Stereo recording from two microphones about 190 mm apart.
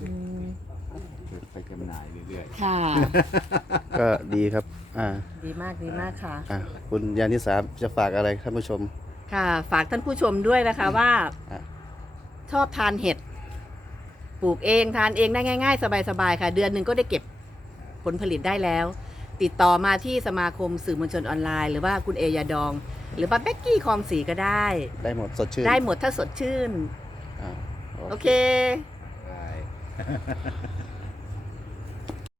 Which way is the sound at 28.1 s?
5° right (ahead or behind).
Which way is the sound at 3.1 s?
55° left (ahead or behind).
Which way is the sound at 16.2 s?
5° right (ahead or behind).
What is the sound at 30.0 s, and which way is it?
Speech, 50° left (ahead or behind).